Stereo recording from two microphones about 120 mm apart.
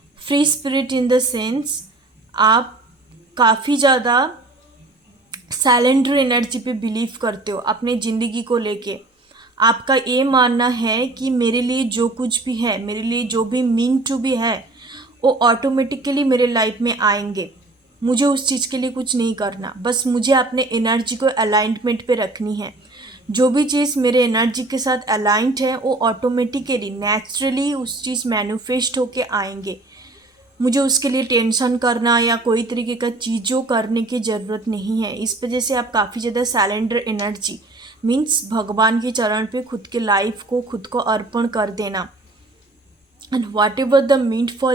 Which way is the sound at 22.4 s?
35° right (ahead or behind).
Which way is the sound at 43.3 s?
35° right (ahead or behind).